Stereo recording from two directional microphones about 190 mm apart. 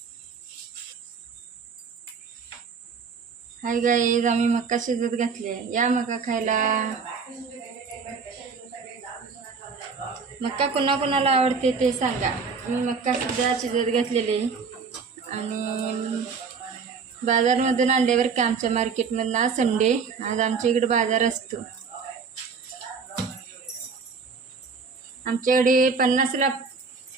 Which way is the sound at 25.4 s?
45° right (ahead or behind).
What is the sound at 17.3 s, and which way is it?
A woman's voice, 40° right (ahead or behind).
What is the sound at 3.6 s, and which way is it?
Speech, 45° right (ahead or behind).